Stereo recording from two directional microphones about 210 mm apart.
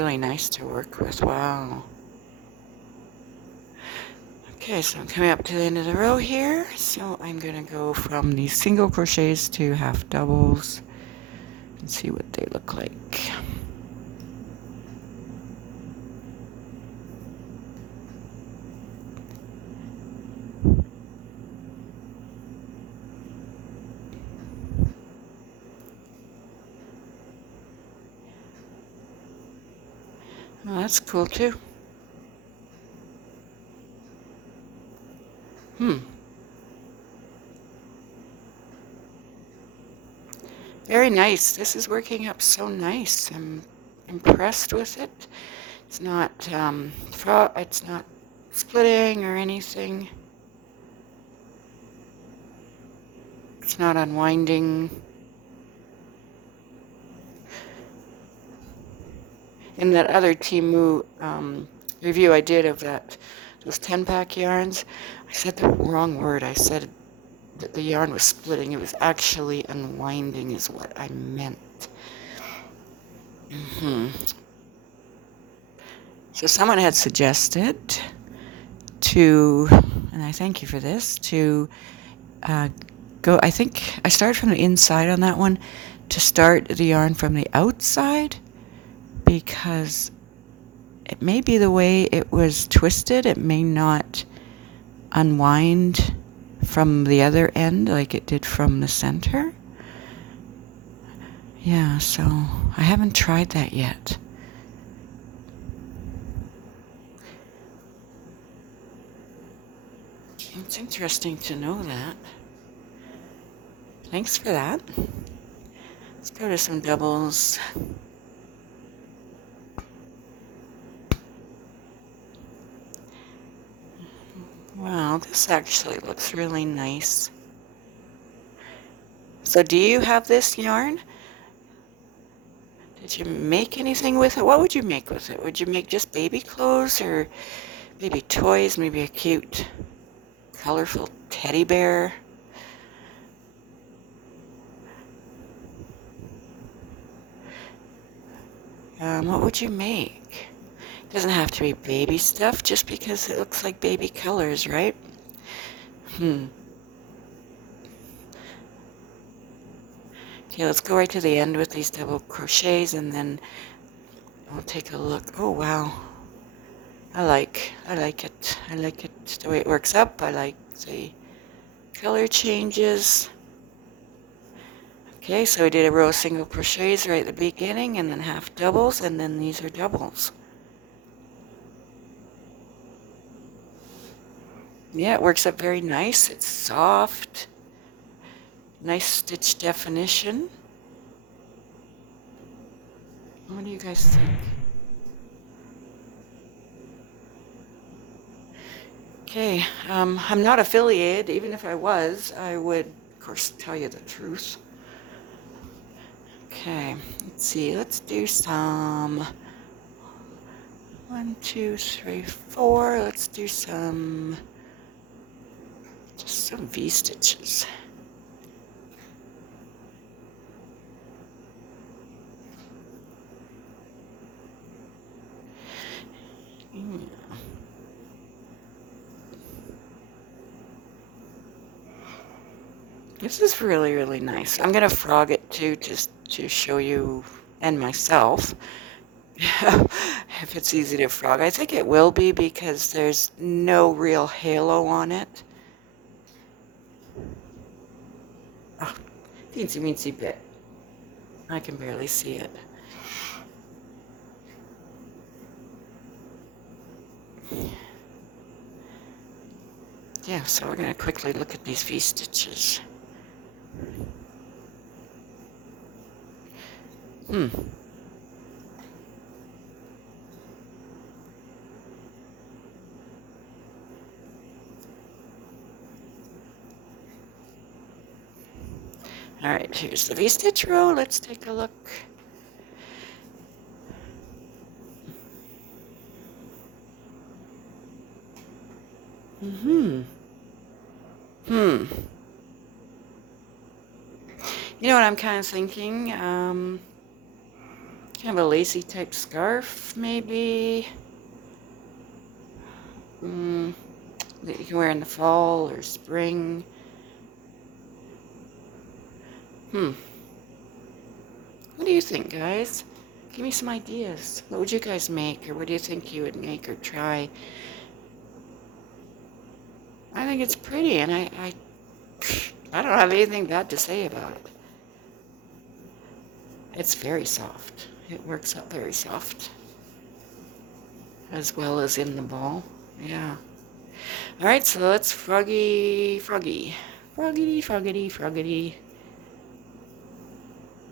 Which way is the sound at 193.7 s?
10° right (ahead or behind).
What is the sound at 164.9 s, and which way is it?
Speech, 40° right (ahead or behind).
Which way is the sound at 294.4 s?
35° right (ahead or behind).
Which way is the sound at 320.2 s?
30° right (ahead or behind).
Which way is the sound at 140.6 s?
40° right (ahead or behind).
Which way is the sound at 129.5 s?
40° right (ahead or behind).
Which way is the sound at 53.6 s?
40° right (ahead or behind).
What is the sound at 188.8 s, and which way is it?
Speech, 40° right (ahead or behind).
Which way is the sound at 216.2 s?
35° right (ahead or behind).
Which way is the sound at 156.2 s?
40° right (ahead or behind).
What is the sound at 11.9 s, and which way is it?
Speech, 35° right (ahead or behind).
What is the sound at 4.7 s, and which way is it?
Speech, 35° right (ahead or behind).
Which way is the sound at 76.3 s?
35° right (ahead or behind).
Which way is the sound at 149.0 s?
40° right (ahead or behind).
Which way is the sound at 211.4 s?
35° right (ahead or behind).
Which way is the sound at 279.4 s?
40° right (ahead or behind).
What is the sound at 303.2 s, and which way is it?
Speech, 30° right (ahead or behind).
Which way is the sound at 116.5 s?
40° right (ahead or behind).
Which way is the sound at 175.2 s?
35° right (ahead or behind).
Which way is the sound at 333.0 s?
25° right (ahead or behind).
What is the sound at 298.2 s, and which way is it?
A woman's voice, 25° right (ahead or behind).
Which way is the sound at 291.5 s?
35° right (ahead or behind).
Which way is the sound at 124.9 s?
40° right (ahead or behind).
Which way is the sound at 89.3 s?
35° right (ahead or behind).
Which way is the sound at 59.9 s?
35° right (ahead or behind).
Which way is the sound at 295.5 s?
30° right (ahead or behind).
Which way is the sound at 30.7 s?
35° right (ahead or behind).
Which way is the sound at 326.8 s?
25° right (ahead or behind).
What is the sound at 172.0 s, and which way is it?
Speech, 40° right (ahead or behind).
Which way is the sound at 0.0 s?
35° right (ahead or behind).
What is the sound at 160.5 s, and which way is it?
Speech, 35° right (ahead or behind).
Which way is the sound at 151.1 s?
35° right (ahead or behind).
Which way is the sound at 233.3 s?
40° right (ahead or behind).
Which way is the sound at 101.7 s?
40° right (ahead or behind).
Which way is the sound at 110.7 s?
25° right (ahead or behind).